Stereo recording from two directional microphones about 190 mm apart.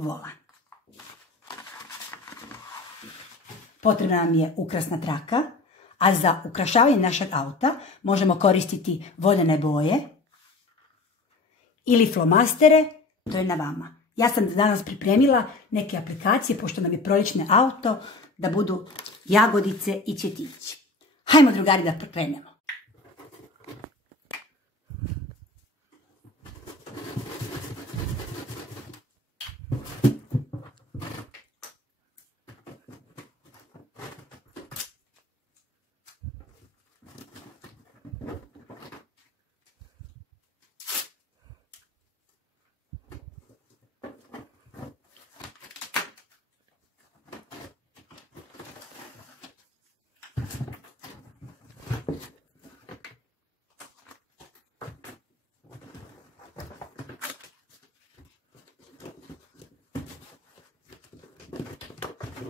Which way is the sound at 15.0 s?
50° left (ahead or behind).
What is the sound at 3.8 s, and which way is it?
A woman's voice, 35° left (ahead or behind).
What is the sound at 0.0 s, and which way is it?
Speech, 15° left (ahead or behind).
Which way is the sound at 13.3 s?
20° left (ahead or behind).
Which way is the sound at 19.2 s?
Centre (ahead or behind).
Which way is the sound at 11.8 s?
45° left (ahead or behind).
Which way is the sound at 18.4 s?
20° left (ahead or behind).